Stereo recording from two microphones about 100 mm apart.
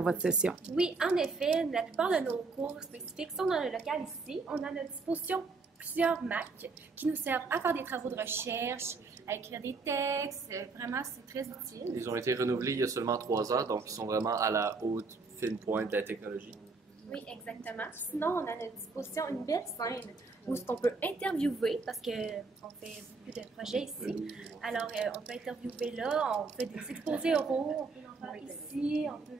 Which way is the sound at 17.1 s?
10° left (ahead or behind).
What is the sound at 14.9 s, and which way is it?
Speech, 25° right (ahead or behind).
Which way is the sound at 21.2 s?
10° left (ahead or behind).